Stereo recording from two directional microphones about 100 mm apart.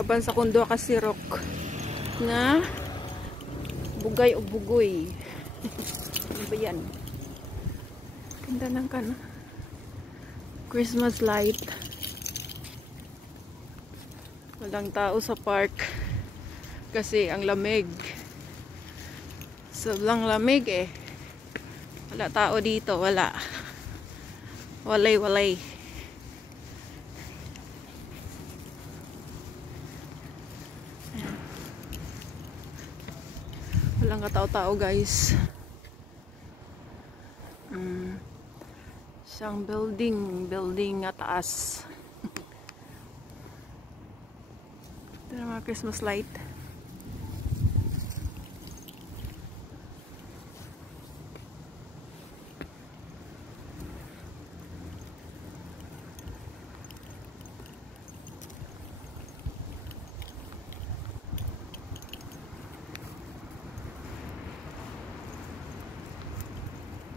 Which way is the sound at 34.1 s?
25° right (ahead or behind).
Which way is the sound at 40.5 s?
10° left (ahead or behind).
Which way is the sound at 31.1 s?
10° left (ahead or behind).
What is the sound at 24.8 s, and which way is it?
Speech, 5° right (ahead or behind).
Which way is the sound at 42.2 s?
Centre (ahead or behind).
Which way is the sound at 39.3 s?
Centre (ahead or behind).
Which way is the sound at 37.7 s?
5° left (ahead or behind).